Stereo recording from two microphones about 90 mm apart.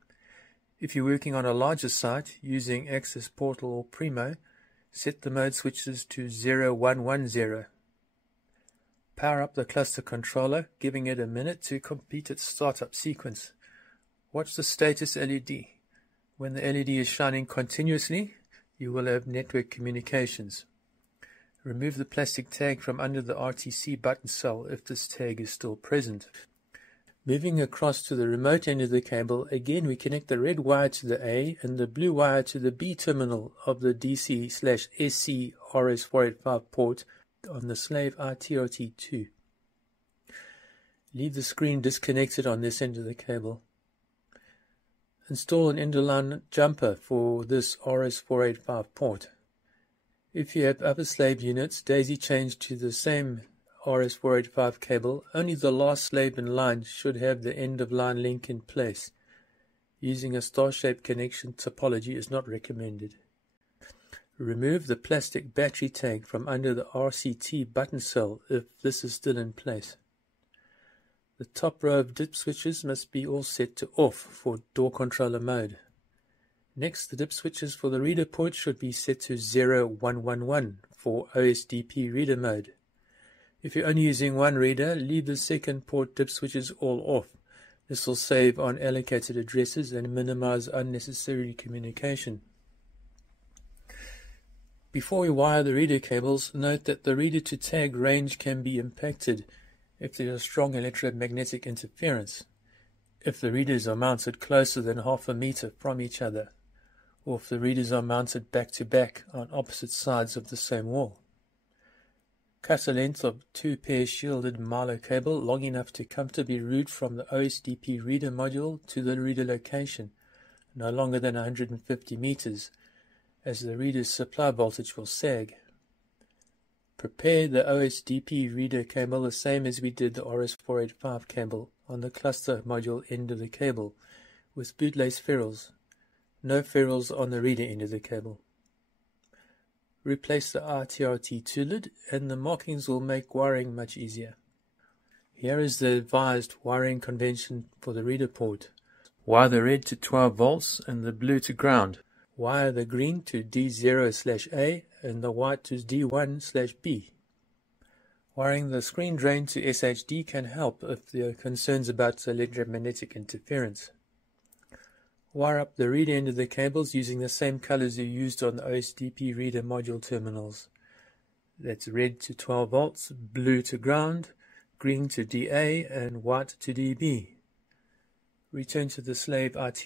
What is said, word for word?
If you're working on a larger site using Access Portal or Primo, set the mode switches to zero one one zero. Power up the cluster controller, giving it a minute to complete its startup sequence. Watch the status L E D. When the L E D is shining continuously, you will have network communications. Remove the plastic tag from under the R T C button cell if this tag is still present. Moving across to the remote end of the cable, again we connect the red wire to the A and the blue wire to the B terminal of the D C slash S C R S four eighty-five port on the slave I T R T two. Leave the screen disconnected on this end of the cable. Install an end-of-line jumper for this R S four eighty-five port. If you have other slave units, daisy chain to the same R S four eighty-five cable, only the last slave in line should have the end-of-line link in place. Using a star-shaped connection topology is not recommended. Remove the plastic battery tag from under the R C T button cell if this is still in place. The top row of dip switches must be all set to off for door controller mode. Next, the dip switches for the reader port should be set to zero one one one for O S D P reader mode. If you're only using one reader, leave the second port dip switches all off. This will save on allocated addresses and minimize unnecessary communication. Before we wire the reader cables, note that the reader to tag range can be impacted if there is strong electromagnetic interference, if the readers are mounted closer than half a meter from each other, or if the readers are mounted back to back on opposite sides of the same wall. Cut a length of two pair shielded Milo cable long enough to comfortably route from the O S D P reader module to the reader location, no longer than one hundred fifty meters, as the reader's supply voltage will sag. Prepare the O S D P reader cable the same as we did the R S four eighty-five cable on the cluster module end of the cable, with bootlace ferrules. No ferrules on the reader end of the cable. Replace the I T R T two lid and the markings will make wiring much easier. Here is the advised wiring convention for the reader port. Wire the red to twelve volts and the blue to ground. Wire the green to D zero slash A and the white to D one slash B. Wiring the screen drain to S H D can help if there are concerns about electromagnetic interference. Wire up the reader end of the cables using the same colors you used on the O S D P reader module terminals. That's red to twelve volts, blue to ground, green to D A and white to D B. Return to the slave I T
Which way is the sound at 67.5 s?
40° left (ahead or behind).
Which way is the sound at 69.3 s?
50° left (ahead or behind).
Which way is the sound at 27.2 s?
55° left (ahead or behind).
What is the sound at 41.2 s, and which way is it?
Speech, 40° left (ahead or behind).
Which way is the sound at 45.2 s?
40° left (ahead or behind).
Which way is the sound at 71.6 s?
40° left (ahead or behind).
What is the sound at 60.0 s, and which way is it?
Speech, 45° left (ahead or behind).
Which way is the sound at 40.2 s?
40° left (ahead or behind).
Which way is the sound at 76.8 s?
40° left (ahead or behind).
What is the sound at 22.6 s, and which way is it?
Speech, 15° left (ahead or behind).